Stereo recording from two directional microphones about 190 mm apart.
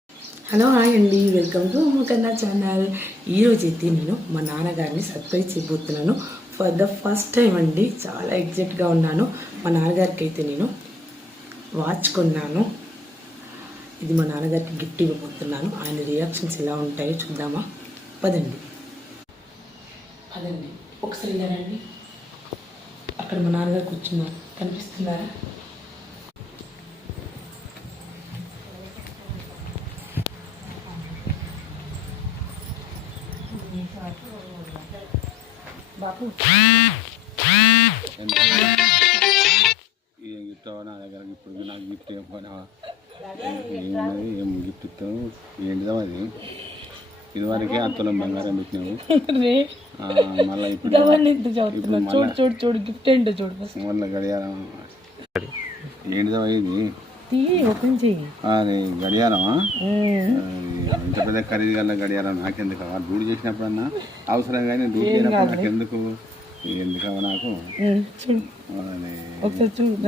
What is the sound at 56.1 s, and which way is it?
Speech, 20° right (ahead or behind).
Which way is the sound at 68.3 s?
30° right (ahead or behind).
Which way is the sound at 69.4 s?
30° right (ahead or behind).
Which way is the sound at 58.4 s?
25° right (ahead or behind).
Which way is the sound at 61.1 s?
15° right (ahead or behind).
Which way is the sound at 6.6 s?
10° right (ahead or behind).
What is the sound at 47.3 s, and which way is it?
Speech, 20° right (ahead or behind).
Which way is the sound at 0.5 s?
10° right (ahead or behind).